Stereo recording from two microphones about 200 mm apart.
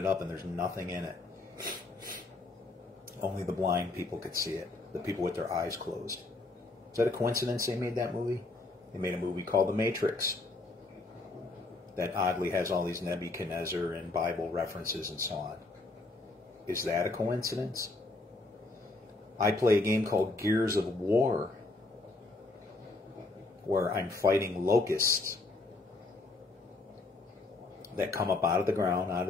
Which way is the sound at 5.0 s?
15° right (ahead or behind).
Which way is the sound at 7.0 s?
15° right (ahead or behind).